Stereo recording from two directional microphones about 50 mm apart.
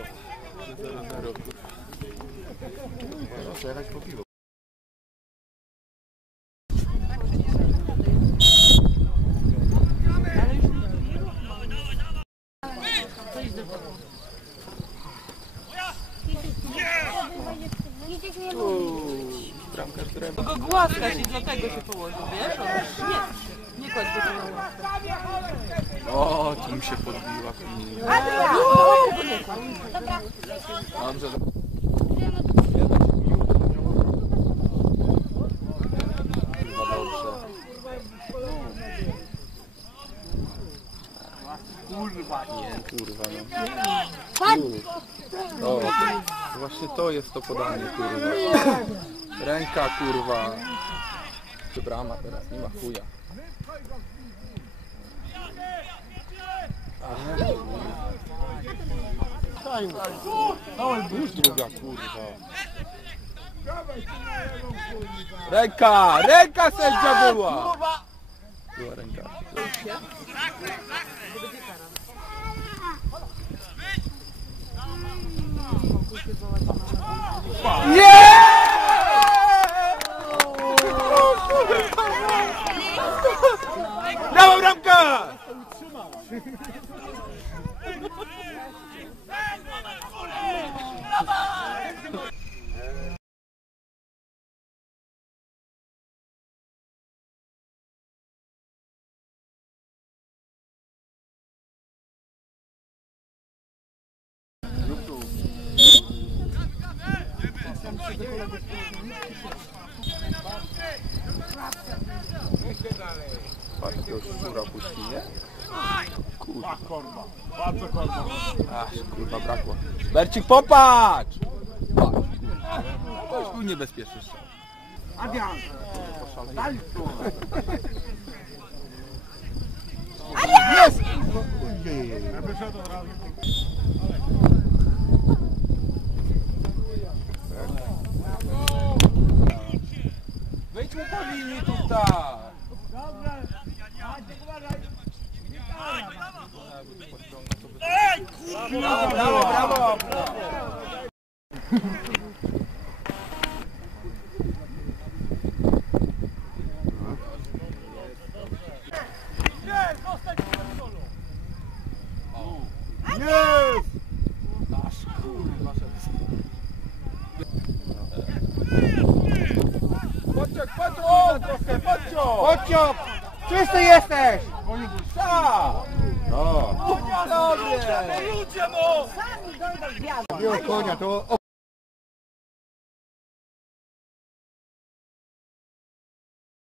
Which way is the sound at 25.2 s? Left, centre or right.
Left.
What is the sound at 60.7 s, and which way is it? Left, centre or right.
Speech, centre.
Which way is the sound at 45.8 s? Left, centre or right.
Centre.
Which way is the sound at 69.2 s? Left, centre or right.
Centre.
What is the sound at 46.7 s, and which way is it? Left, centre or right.
Speech, left.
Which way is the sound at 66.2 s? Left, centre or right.
Left.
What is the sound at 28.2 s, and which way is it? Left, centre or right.
Speech, centre.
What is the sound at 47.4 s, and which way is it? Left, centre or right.
Speech, centre.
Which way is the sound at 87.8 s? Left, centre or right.
Centre.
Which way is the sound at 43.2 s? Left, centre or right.
Centre.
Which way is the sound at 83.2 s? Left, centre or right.
Centre.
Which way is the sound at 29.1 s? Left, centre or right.
Right.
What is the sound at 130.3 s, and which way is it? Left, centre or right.
Wild animals, centre.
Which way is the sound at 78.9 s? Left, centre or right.
Left.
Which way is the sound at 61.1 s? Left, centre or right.
Centre.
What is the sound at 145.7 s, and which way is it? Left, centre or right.
Speech, centre.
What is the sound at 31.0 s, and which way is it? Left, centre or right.
Speech, left.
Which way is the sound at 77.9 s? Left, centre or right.
Left.